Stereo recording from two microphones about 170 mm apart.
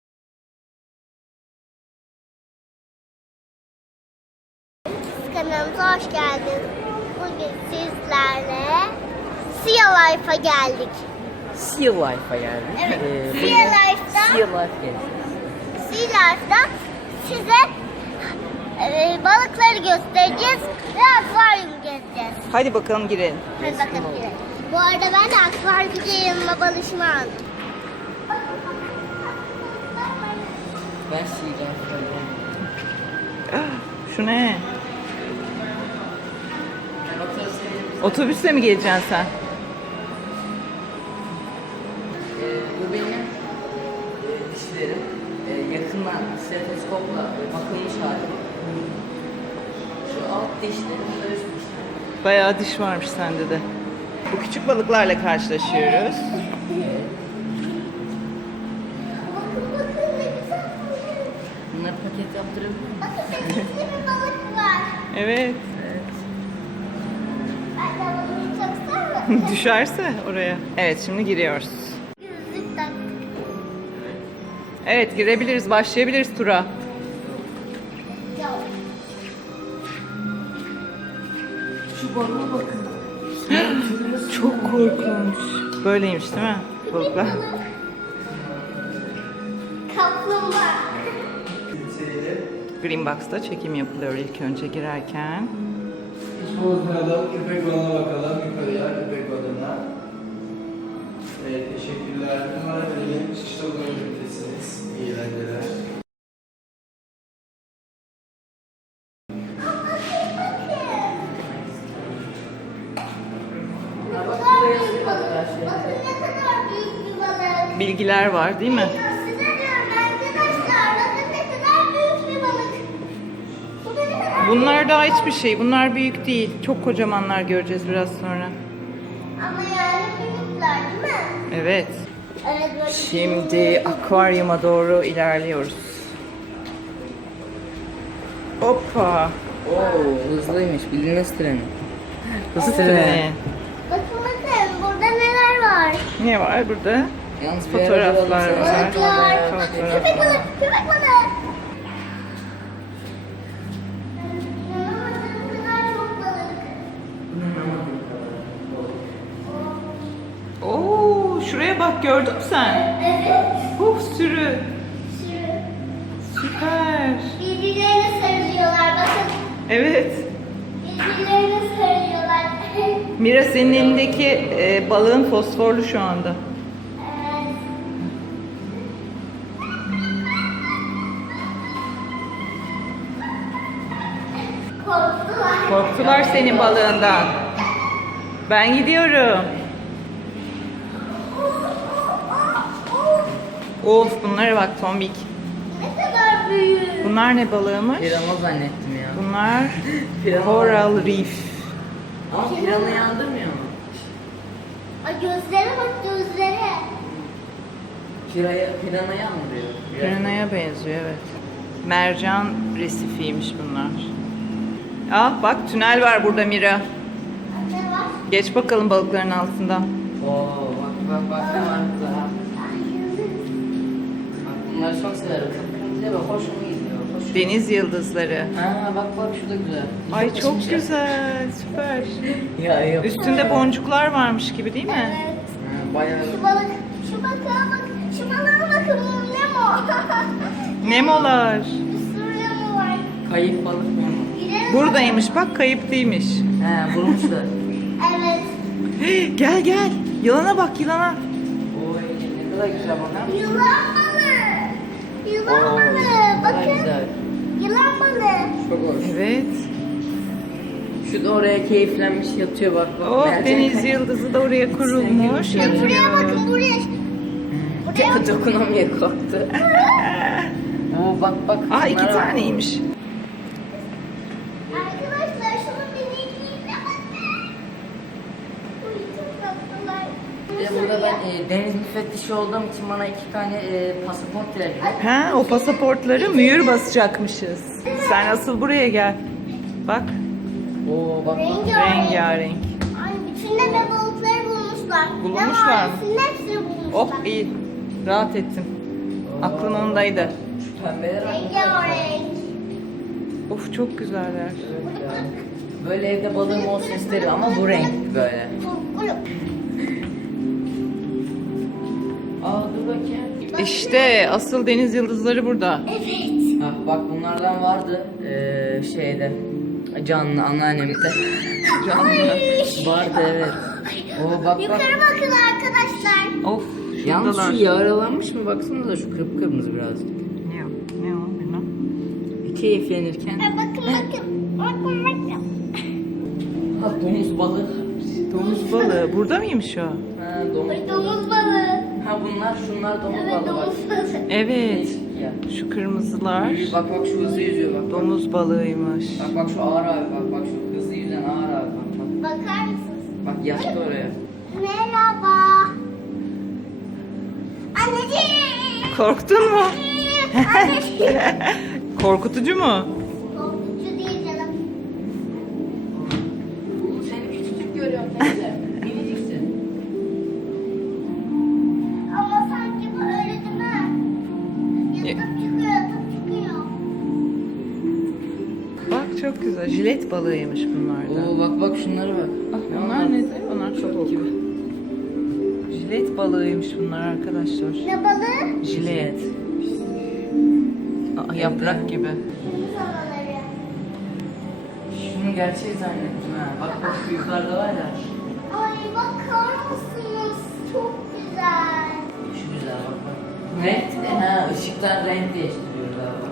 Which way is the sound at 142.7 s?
15° right (ahead or behind).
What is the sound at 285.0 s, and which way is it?
A woman's voice, 5° right (ahead or behind).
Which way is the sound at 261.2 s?
60° left (ahead or behind).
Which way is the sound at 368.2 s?
Centre (ahead or behind).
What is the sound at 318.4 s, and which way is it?
Speech, 70° right (ahead or behind).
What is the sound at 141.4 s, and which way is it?
Speech, 55° right (ahead or behind).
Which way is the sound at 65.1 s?
Centre (ahead or behind).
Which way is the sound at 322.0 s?
40° left (ahead or behind).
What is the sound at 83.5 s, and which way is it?
Music, centre (ahead or behind).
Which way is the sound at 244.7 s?
Centre (ahead or behind).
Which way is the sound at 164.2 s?
Centre (ahead or behind).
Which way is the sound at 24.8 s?
25° right (ahead or behind).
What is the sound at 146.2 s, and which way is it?
A man's voice, 15° right (ahead or behind).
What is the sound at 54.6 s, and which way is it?
Speech, centre (ahead or behind).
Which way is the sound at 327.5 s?
35° right (ahead or behind).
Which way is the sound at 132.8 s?
10° right (ahead or behind).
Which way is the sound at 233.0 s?
Centre (ahead or behind).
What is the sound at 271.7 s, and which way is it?
Speech, centre (ahead or behind).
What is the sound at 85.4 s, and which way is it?
Speech, 10° left (ahead or behind).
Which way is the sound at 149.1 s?
25° right (ahead or behind).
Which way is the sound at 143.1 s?
5° left (ahead or behind).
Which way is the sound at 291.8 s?
10° right (ahead or behind).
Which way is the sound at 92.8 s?
Centre (ahead or behind).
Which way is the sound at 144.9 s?
5° right (ahead or behind).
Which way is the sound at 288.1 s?
15° right (ahead or behind).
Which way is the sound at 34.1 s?
15° right (ahead or behind).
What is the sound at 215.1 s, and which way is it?
A man's voice, 5° left (ahead or behind).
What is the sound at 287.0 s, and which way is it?
A woman's voice, 20° right (ahead or behind).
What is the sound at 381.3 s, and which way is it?
Music, 65° right (ahead or behind).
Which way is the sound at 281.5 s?
15° left (ahead or behind).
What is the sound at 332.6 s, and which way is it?
Speech, 45° right (ahead or behind).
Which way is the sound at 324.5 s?
50° left (ahead or behind).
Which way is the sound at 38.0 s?
5° right (ahead or behind).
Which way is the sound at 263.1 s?
Centre (ahead or behind).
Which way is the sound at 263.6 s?
Centre (ahead or behind).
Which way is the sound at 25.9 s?
Centre (ahead or behind).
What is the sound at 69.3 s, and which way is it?
Speech, centre (ahead or behind).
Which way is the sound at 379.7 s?
5° right (ahead or behind).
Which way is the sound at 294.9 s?
10° right (ahead or behind).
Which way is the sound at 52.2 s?
Centre (ahead or behind).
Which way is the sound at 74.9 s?
5° right (ahead or behind).